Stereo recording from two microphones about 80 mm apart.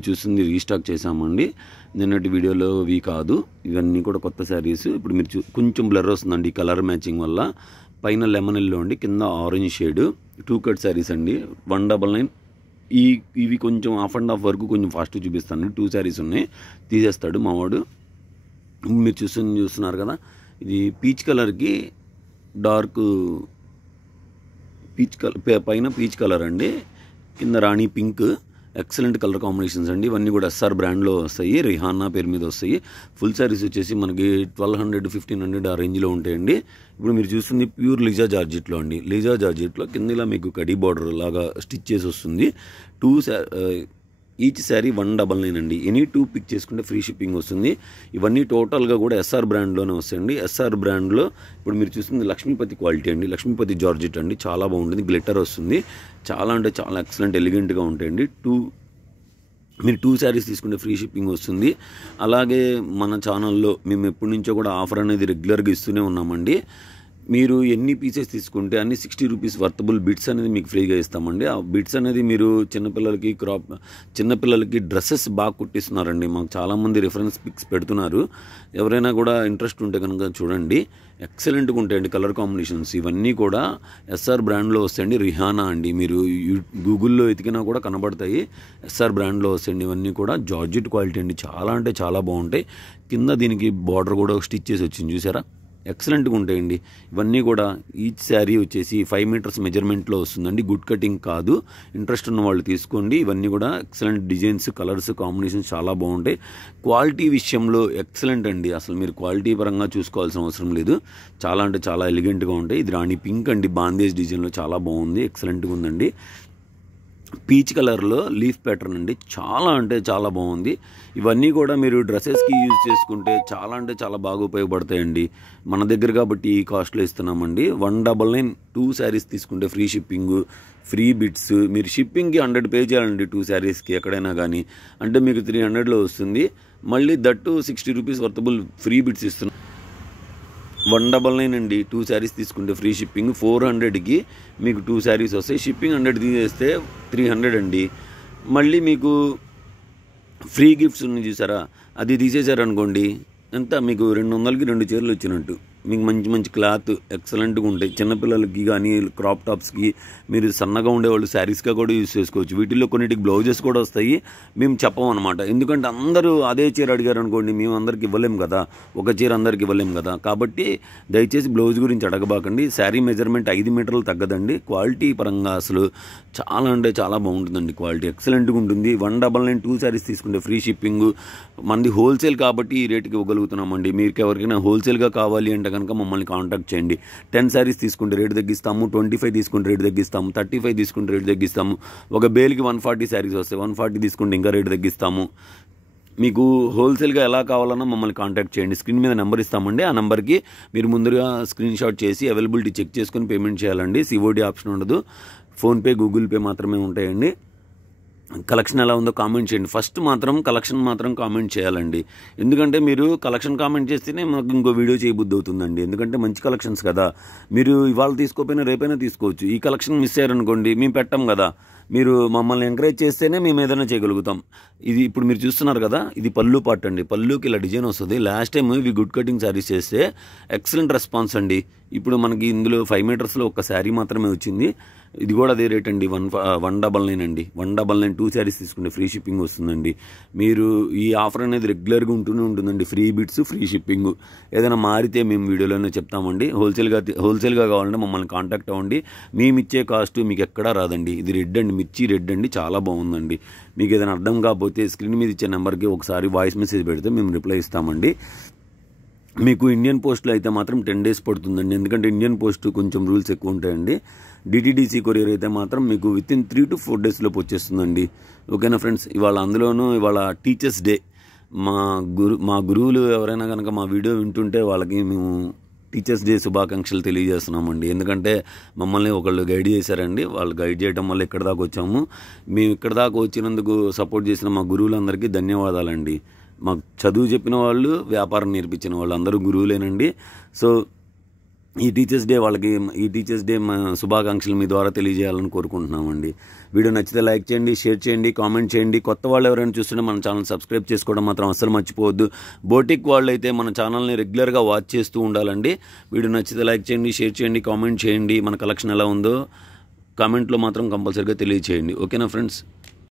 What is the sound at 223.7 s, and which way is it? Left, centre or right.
Speech, left.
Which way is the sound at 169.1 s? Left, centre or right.
Centre.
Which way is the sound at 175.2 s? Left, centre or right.
Centre.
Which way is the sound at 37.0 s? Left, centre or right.
Centre.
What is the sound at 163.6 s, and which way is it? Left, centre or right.
A man's voice, left.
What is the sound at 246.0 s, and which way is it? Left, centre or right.
Speech, left.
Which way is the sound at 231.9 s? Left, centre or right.
Centre.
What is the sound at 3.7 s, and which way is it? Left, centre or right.
Speech, left.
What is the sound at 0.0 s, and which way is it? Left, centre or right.
Speech, centre.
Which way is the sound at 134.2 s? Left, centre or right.
Centre.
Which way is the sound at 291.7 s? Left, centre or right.
Left.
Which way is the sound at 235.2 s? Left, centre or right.
Centre.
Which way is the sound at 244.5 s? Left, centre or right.
Left.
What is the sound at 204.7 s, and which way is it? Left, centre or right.
Speech, centre.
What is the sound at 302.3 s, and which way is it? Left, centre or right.
Speech, centre.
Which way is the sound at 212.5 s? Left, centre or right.
Centre.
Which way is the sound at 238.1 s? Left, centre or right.
Left.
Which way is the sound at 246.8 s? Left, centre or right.
Centre.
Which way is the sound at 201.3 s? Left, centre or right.
Centre.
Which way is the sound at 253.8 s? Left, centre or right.
Left.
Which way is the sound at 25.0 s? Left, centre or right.
Centre.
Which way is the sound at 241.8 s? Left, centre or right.
Left.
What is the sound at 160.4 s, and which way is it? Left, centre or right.
Speech, centre.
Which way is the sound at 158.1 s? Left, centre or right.
Left.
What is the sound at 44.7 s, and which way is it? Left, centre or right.
Speech, centre.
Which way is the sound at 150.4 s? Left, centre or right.
Centre.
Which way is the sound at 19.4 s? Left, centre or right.
Centre.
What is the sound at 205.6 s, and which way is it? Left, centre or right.
Speech, left.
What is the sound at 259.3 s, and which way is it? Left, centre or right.
A man's voice, centre.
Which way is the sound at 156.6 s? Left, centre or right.
Centre.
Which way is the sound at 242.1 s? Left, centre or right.
Left.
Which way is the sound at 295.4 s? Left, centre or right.
Left.